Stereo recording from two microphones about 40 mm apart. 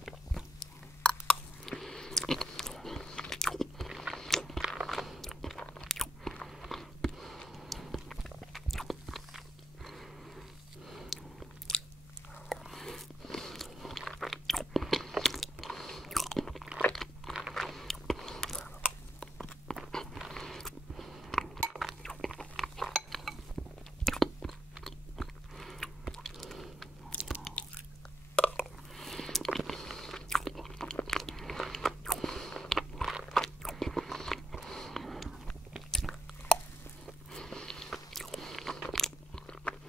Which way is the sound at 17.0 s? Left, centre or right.
Centre.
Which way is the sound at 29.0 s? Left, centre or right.
Centre.